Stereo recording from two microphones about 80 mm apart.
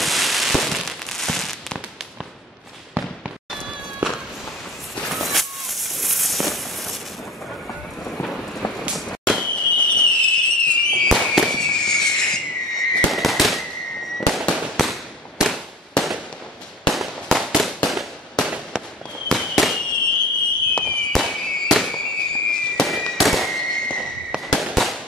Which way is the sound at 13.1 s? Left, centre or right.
Centre.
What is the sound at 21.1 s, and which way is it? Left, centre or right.
Fireworks, centre.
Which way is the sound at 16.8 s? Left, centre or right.
Centre.